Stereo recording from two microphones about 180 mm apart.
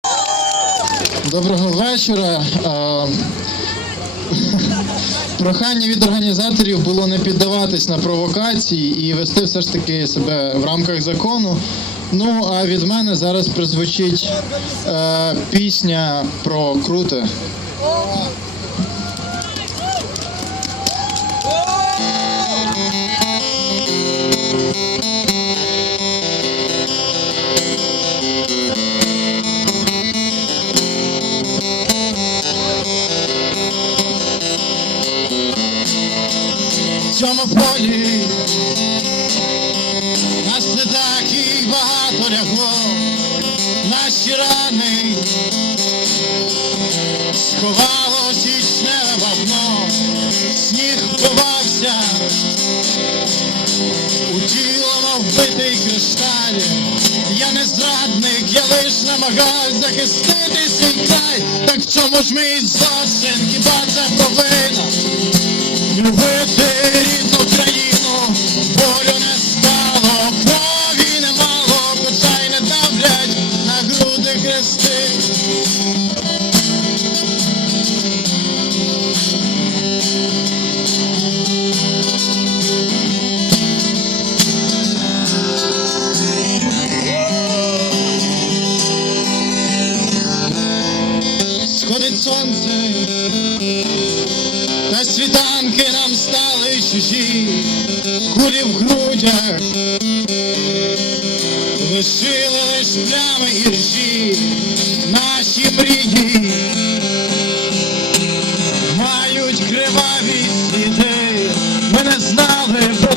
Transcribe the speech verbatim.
Доброго вечора. Прохання від організаторів було не піддаватись на провокації і вести все ж таки себе в рамках закону. Ну, а від мене зараз прозвучить е, пісня про круте. В цьому полі нас не так і багато лягло, наші рани сховало січневе вапно, сніг вбивався у тіло, мов битий кришталь. Я не зрадник, я лиш намагаюсь захистити свій край. Так в чому ж мій злочин, хіба це провина? Любити рідну країну, болю не стало, крові немало, печай не давлять на груди хрести. Сходить сонце, та світанки нам стали чужі, кулі в грудях лишили лиш плями і ржі. Наші мрії мають криваві сліди, ми не знали.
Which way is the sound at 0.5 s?
35° left (ahead or behind).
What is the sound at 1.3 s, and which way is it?
A man's voice, 30° left (ahead or behind).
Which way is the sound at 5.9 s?
30° left (ahead or behind).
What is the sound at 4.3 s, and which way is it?
Music, 30° left (ahead or behind).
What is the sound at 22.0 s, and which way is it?
Music, 30° left (ahead or behind).